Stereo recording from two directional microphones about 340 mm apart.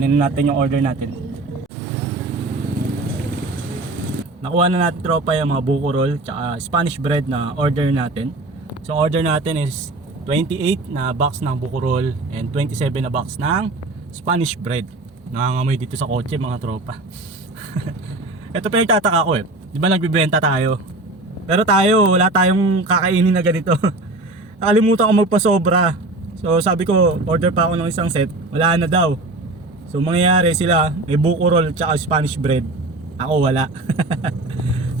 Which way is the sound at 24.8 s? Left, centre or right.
Centre.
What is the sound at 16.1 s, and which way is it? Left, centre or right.
A man's voice, centre.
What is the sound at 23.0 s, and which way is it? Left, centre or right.
Speech, right.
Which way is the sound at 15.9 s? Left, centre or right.
Right.